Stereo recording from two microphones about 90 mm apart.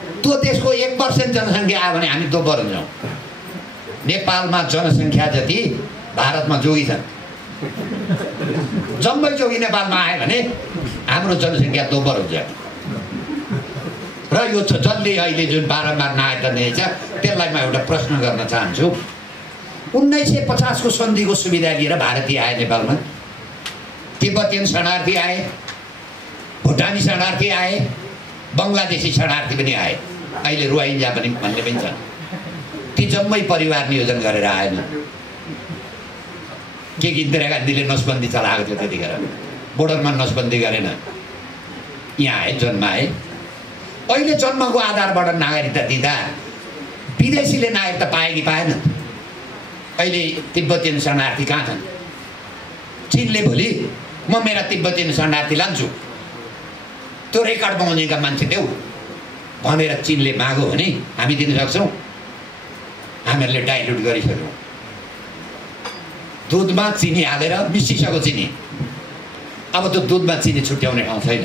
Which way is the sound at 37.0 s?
15° left (ahead or behind).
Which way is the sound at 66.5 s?
15° left (ahead or behind).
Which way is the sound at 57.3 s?
15° left (ahead or behind).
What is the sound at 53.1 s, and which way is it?
A man's voice, 15° left (ahead or behind).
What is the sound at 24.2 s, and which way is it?
A man's voice, 20° left (ahead or behind).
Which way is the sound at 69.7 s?
15° left (ahead or behind).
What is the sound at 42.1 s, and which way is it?
A man's voice, 15° left (ahead or behind).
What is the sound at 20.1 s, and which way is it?
A man's voice, 20° left (ahead or behind).